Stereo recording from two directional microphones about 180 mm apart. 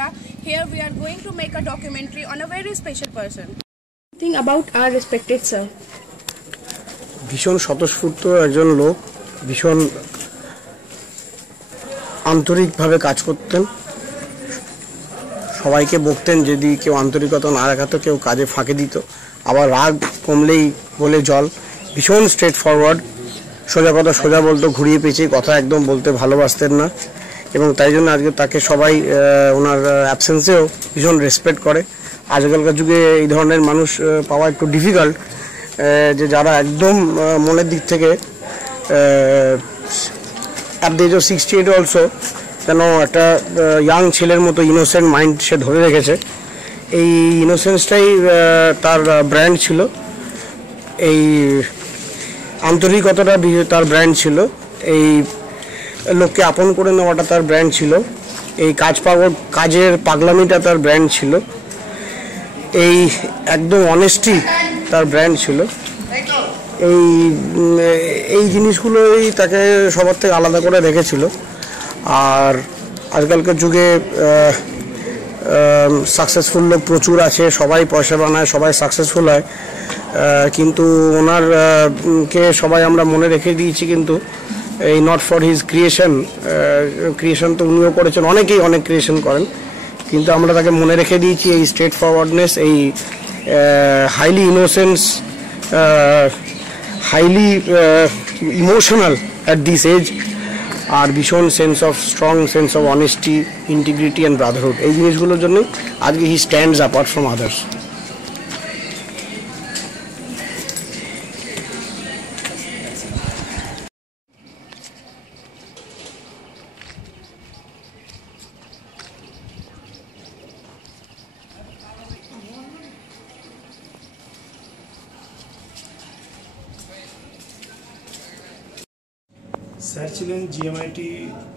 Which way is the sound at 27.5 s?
Centre (ahead or behind).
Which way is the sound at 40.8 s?
Centre (ahead or behind).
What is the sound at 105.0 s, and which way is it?
Speech, 10° left (ahead or behind).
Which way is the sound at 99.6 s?
10° right (ahead or behind).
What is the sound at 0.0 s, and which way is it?
Vehicle, 20° left (ahead or behind).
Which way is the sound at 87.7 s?
10° left (ahead or behind).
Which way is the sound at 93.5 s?
15° left (ahead or behind).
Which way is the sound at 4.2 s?
45° left (ahead or behind).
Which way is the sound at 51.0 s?
Centre (ahead or behind).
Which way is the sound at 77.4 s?
5° left (ahead or behind).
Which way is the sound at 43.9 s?
Centre (ahead or behind).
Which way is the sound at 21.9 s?
10° left (ahead or behind).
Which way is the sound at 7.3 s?
Centre (ahead or behind).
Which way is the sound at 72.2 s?
5° left (ahead or behind).